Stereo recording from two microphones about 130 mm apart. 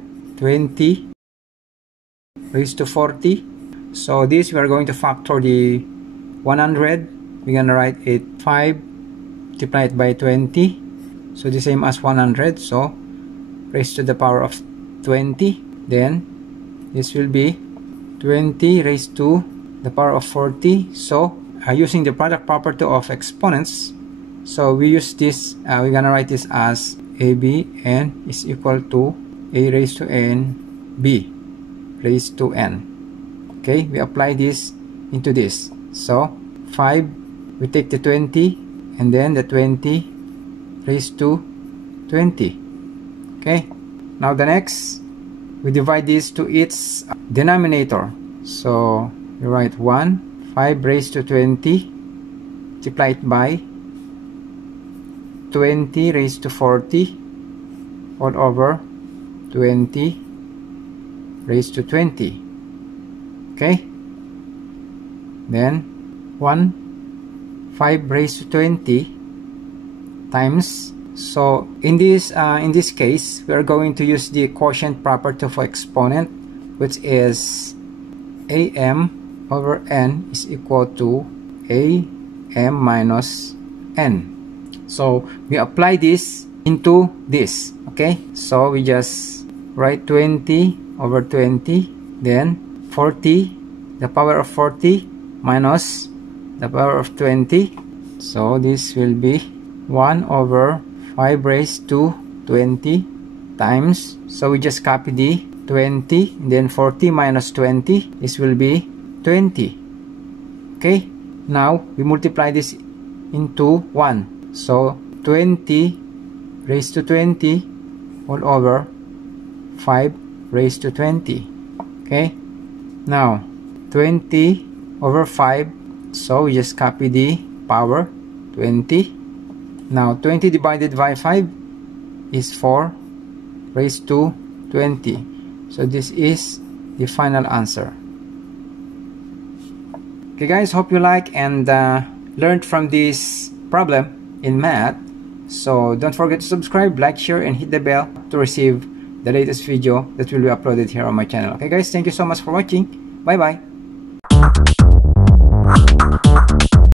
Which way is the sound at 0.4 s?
50° right (ahead or behind).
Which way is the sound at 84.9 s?
15° right (ahead or behind).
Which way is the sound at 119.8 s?
30° right (ahead or behind).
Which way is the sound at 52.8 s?
30° right (ahead or behind).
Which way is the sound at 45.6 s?
30° right (ahead or behind).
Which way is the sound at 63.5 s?
30° right (ahead or behind).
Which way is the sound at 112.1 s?
25° right (ahead or behind).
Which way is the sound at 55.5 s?
30° right (ahead or behind).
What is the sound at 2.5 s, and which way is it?
Speech, 50° right (ahead or behind).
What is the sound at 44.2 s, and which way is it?
Speech, 25° right (ahead or behind).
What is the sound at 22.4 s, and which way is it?
Speech, 45° right (ahead or behind).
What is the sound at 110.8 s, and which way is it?
Speech, 30° right (ahead or behind).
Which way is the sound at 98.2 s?
35° right (ahead or behind).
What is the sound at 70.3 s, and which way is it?
Speech, 25° right (ahead or behind).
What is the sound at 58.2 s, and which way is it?
Speech, 25° right (ahead or behind).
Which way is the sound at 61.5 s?
30° right (ahead or behind).